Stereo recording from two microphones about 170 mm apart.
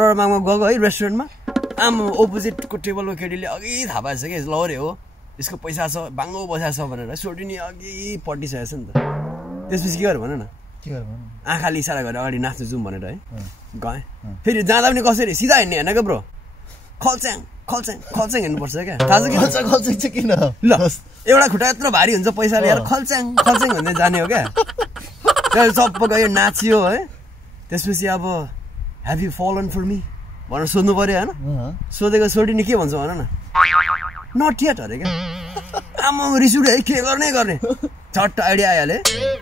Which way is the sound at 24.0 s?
15° right (ahead or behind).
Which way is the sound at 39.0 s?
Centre (ahead or behind).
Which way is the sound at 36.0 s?
15° right (ahead or behind).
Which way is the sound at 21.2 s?
15° right (ahead or behind).